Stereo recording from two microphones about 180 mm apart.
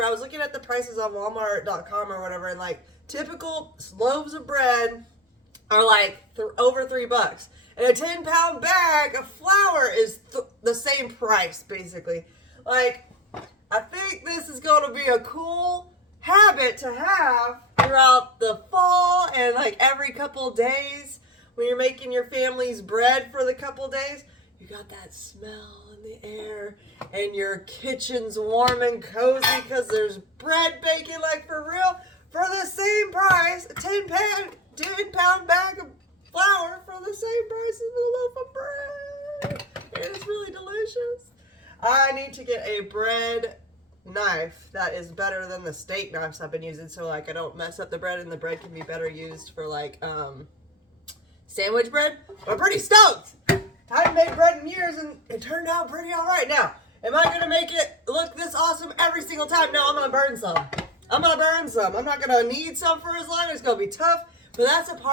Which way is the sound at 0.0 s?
25° right (ahead or behind).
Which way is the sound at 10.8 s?
25° right (ahead or behind).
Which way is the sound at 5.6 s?
25° right (ahead or behind).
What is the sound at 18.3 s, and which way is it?
Speech, 25° right (ahead or behind).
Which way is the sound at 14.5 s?
25° right (ahead or behind).